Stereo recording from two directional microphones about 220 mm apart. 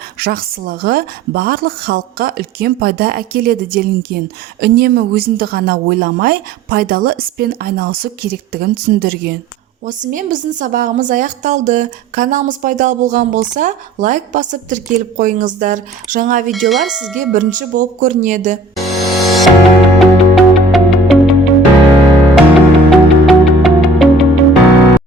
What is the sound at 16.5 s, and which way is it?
Speech, centre (ahead or behind).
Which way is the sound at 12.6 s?
35° right (ahead or behind).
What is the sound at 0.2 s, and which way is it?
A woman's voice, 45° right (ahead or behind).